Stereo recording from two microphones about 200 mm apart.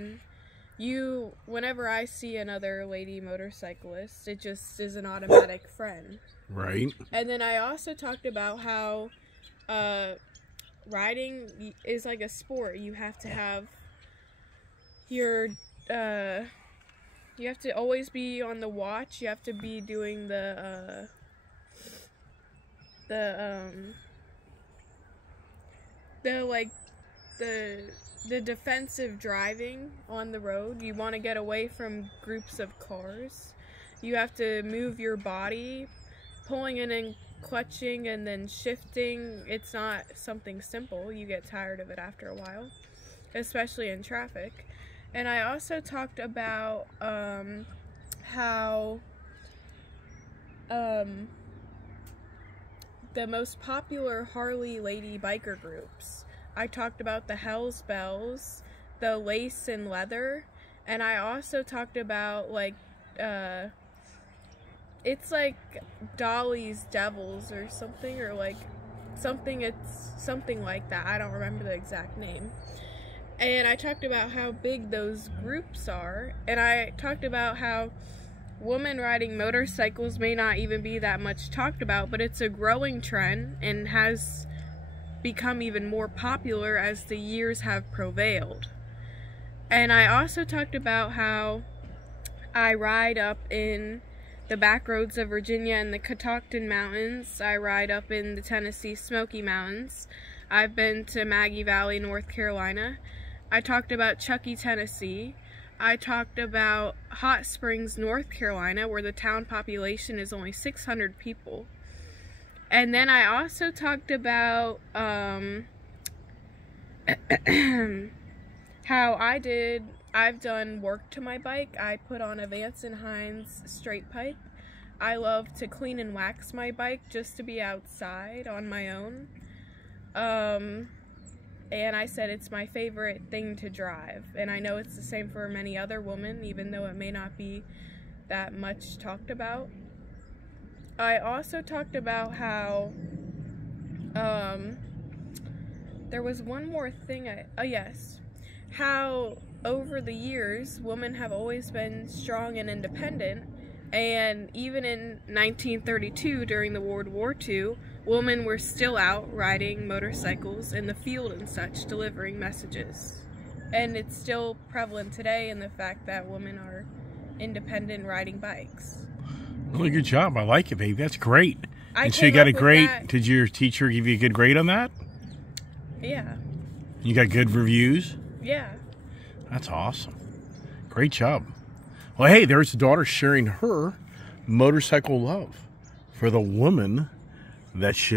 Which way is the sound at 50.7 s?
25° right (ahead or behind).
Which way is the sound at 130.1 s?
10° right (ahead or behind).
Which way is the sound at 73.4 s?
35° right (ahead or behind).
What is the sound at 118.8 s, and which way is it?
A woman's voice, 5° right (ahead or behind).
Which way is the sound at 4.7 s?
15° right (ahead or behind).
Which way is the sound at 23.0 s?
15° right (ahead or behind).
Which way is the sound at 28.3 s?
80° right.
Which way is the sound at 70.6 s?
10° right (ahead or behind).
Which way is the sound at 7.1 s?
25° right (ahead or behind).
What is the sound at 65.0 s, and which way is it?
Speech, 10° right (ahead or behind).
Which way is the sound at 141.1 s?
10° right (ahead or behind).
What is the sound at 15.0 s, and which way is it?
Speech, 25° right (ahead or behind).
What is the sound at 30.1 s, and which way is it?
Speech, 15° right (ahead or behind).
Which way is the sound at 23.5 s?
10° right (ahead or behind).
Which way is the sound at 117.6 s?
5° right (ahead or behind).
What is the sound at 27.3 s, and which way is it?
Speech, 70° right (ahead or behind).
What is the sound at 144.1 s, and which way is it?
Speech, 10° right (ahead or behind).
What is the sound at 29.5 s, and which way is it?
A woman's voice, 35° right (ahead or behind).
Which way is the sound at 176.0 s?
5° right (ahead or behind).